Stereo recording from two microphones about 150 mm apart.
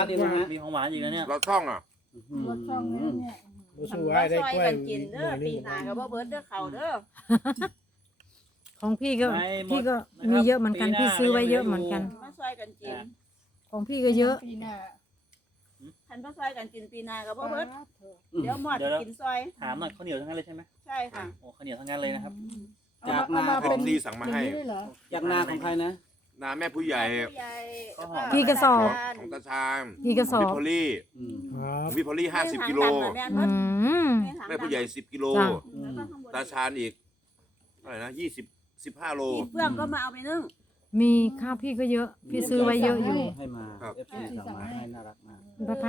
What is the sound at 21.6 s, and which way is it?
Speech, 30° right (ahead or behind).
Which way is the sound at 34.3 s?
Centre (ahead or behind).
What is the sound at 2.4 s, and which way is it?
Speech, 40° left (ahead or behind).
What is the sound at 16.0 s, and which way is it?
A woman's voice, 5° left (ahead or behind).